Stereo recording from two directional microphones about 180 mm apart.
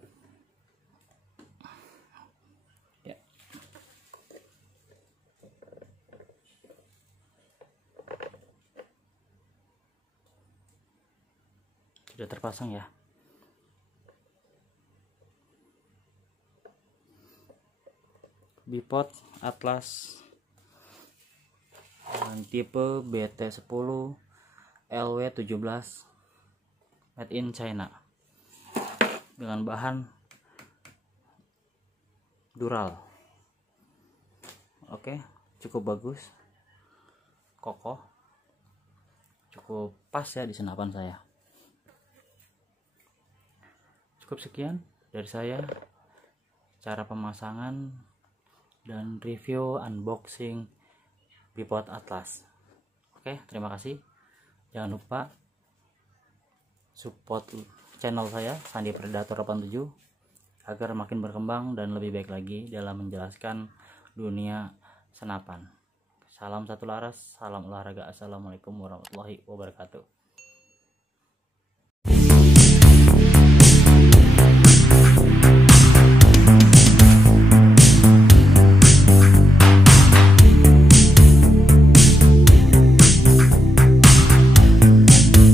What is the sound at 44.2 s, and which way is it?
Speech, 10° right (ahead or behind).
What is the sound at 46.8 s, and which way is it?
A man's voice, 5° right (ahead or behind).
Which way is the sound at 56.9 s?
20° right (ahead or behind).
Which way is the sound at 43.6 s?
5° right (ahead or behind).